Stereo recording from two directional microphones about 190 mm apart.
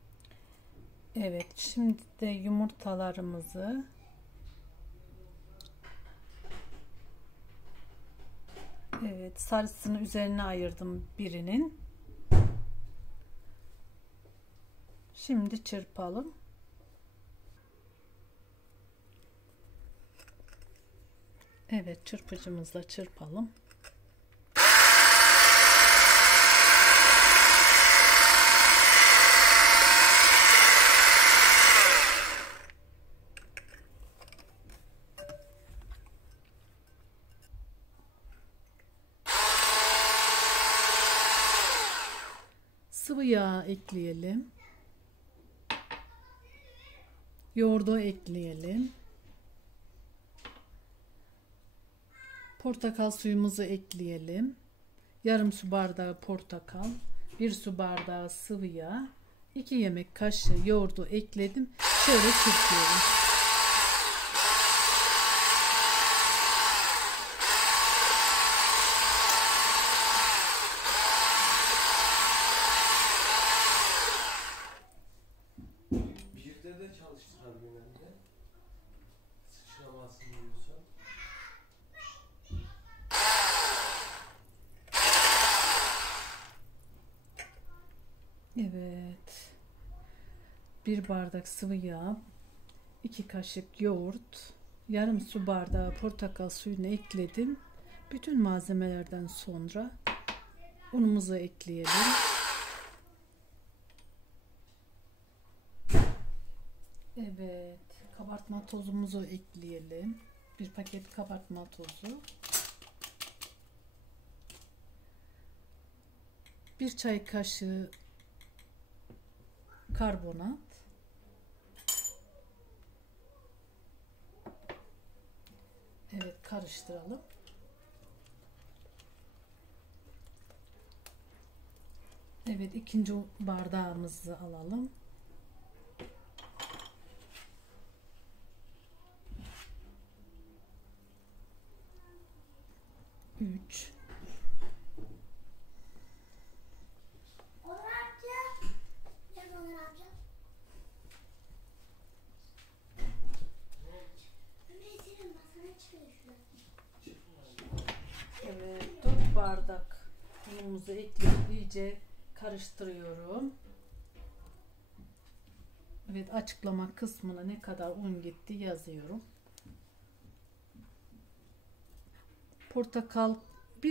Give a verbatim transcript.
Evet, şimdi de yumurtalarımızı evet sarısını üzerine ayırdım birinin. Şimdi çırpalım. Evet, çırpıcımızla çırpalım. Sıvı yağ ekleyelim. Yoğurdu ekleyelim. Portakal suyumuzu ekleyelim. Yarım su bardağı portakal, bir su bardağı sıvı yağ, iki yemek kaşığı yoğurdu ekledim. Şöyle çırpıyorum. Birde de çalıştırabilirim ben de. Sıçramasın diyorsan. Evet, bir bardak sıvı yağ, iki kaşık yoğurt, yarım su bardağı portakal suyunu ekledim. Bütün malzemelerden sonra unumuzu ekleyelim. Evet, kabartma tozumuzu ekleyelim. Bir paket kabartma tozu. Bir çay kaşığı karbonat, evet karıştıralım. Evet, ikinci bardağımızı alalım. Üç. Evet, dört bardak unumuzu ekleyip iyice karıştırıyorum. Evet, açıklama kısmına ne kadar un gitti yazıyorum. Portakal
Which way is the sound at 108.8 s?
55° right (ahead or behind).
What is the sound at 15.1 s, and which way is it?
Speech, 10° left (ahead or behind).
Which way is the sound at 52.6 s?
45° right (ahead or behind).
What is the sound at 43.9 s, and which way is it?
Speech, 55° right (ahead or behind).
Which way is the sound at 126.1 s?
55° right (ahead or behind).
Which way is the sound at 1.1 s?
10° left (ahead or behind).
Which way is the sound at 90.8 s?
50° right (ahead or behind).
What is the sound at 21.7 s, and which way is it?
Speech, centre (ahead or behind).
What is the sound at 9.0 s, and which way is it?
Speech, 10° left (ahead or behind).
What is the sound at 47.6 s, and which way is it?
Speech, 50° right (ahead or behind).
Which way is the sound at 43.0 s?
55° right (ahead or behind).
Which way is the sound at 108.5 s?
50° right (ahead or behind).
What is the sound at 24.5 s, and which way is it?
Electric toothbrush, 5° left (ahead or behind).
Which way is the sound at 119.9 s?
55° right (ahead or behind).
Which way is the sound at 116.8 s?
55° right (ahead or behind).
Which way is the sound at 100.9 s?
50° right (ahead or behind).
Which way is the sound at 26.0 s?
10° left (ahead or behind).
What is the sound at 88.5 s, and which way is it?
Speech, 55° right (ahead or behind).